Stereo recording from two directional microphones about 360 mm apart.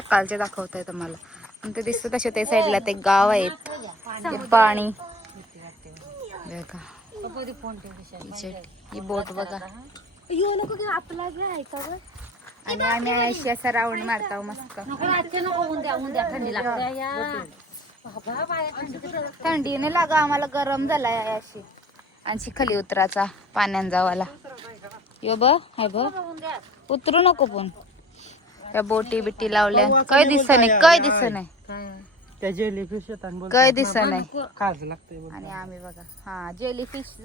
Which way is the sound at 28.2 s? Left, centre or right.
Centre.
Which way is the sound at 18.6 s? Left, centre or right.
Left.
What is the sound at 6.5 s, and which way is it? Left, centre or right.
Speech, centre.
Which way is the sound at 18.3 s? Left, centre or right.
Left.